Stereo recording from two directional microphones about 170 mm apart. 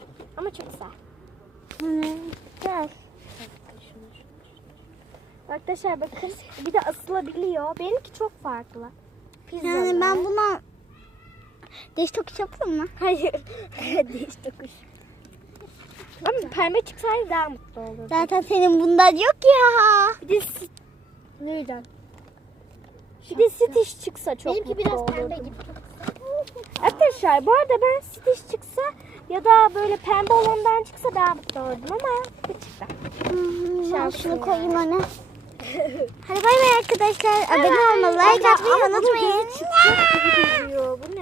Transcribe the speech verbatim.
Ama çok güzel. Hı, gel. Arkadaşlar bakın bir de asılabiliyor. Benimki çok farklı. Pizzalı. Yani ben buna değiş tokuş yapıyorum mu? Hayır. Değiş tokuş. Ama pembe çıksaydı daha mutlu olurdu. Zaten senin bundan yok ya. Bir de sit... Neyden? Bir de Stitch çıksa çok benimki mutlu olurdu. Benimki biraz pembe gibi çıksa. Arkadaşlar bu arada ben Stitch çıksa ya da böyle pembe olandan çıksa daha mutlu olurdum ama bu çıktı. Hmm, ben şunu koyayım ona. Hadi bay bay arkadaşlar. Abone olmayı, like atmayı unutmayın. Bu ne?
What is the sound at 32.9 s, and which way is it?
Speech, 50° left (ahead or behind).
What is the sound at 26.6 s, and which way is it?
Speech, 5° left (ahead or behind).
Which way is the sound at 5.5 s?
25° right (ahead or behind).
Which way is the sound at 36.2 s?
5° right (ahead or behind).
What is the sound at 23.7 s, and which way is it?
Speech, centre (ahead or behind).